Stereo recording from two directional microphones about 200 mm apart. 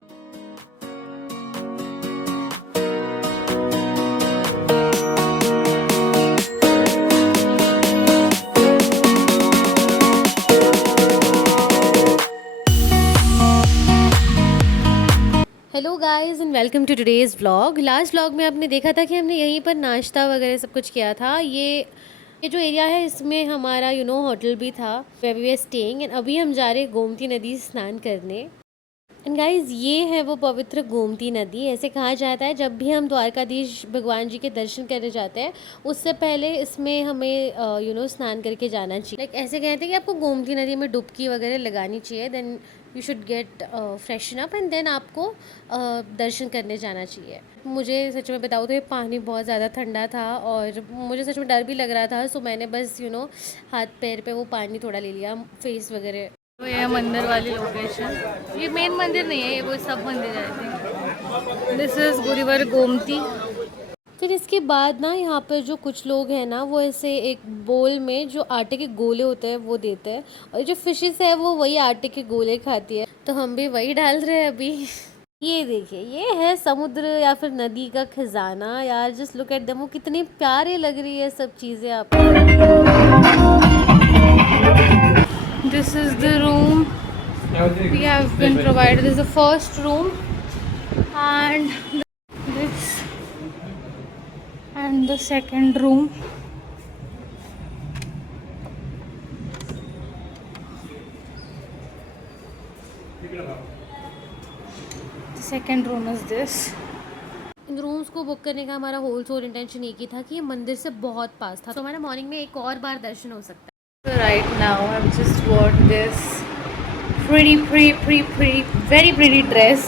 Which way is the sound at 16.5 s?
45° left (ahead or behind).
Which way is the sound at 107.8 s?
20° left (ahead or behind).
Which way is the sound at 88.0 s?
5° left (ahead or behind).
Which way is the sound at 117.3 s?
10° right (ahead or behind).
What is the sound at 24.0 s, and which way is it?
A woman's voice, 35° left (ahead or behind).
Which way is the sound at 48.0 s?
25° left (ahead or behind).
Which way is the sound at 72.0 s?
30° left (ahead or behind).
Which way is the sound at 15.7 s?
20° left (ahead or behind).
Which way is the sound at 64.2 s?
25° left (ahead or behind).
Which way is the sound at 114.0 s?
5° right (ahead or behind).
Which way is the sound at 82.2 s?
10° right (ahead or behind).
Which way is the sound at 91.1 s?
Centre (ahead or behind).